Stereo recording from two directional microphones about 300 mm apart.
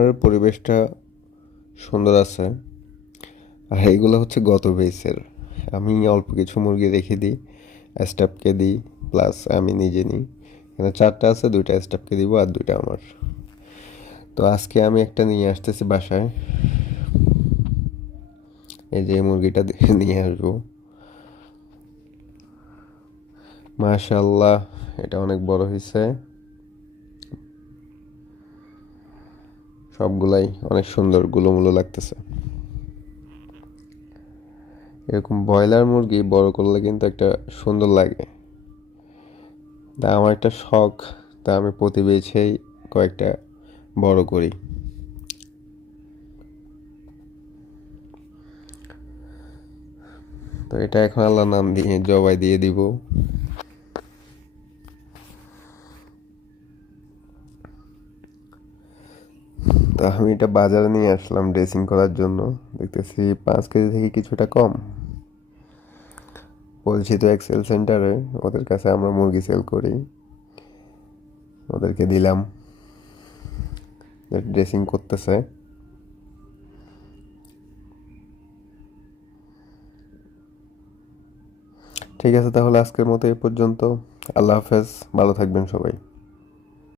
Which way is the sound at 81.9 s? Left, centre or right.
Left.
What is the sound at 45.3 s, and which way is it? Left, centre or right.
Chewing, left.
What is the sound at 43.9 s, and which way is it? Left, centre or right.
Speech, left.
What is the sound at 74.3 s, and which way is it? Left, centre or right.
Speech, centre.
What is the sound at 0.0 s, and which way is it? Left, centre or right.
Speech, left.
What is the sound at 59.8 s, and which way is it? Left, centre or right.
Speech, centre.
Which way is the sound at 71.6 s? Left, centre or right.
Centre.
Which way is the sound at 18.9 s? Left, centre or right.
Left.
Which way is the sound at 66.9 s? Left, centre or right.
Centre.